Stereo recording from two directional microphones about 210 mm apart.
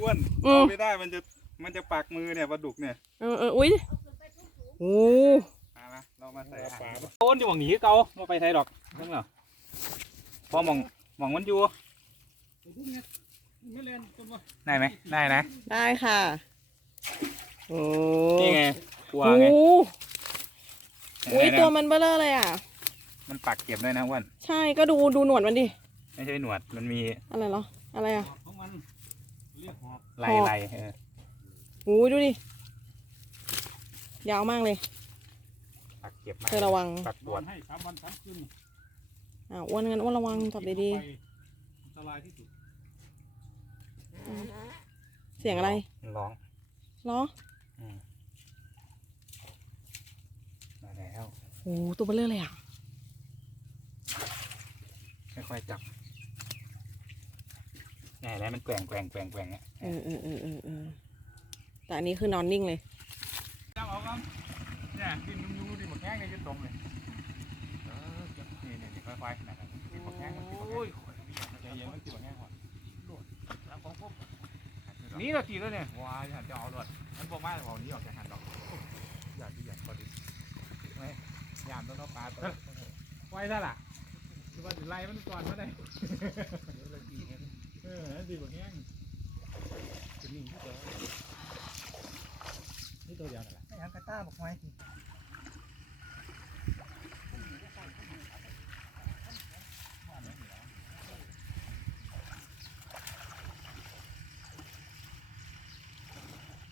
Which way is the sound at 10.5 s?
15° right (ahead or behind).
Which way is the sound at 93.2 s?
5° right (ahead or behind).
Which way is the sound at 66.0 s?
15° right (ahead or behind).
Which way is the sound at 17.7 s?
5° right (ahead or behind).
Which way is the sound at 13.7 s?
30° left (ahead or behind).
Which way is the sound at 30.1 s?
5° right (ahead or behind).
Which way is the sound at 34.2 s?
5° right (ahead or behind).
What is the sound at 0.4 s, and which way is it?
Speech, 5° right (ahead or behind).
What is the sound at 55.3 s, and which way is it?
Speech, 5° right (ahead or behind).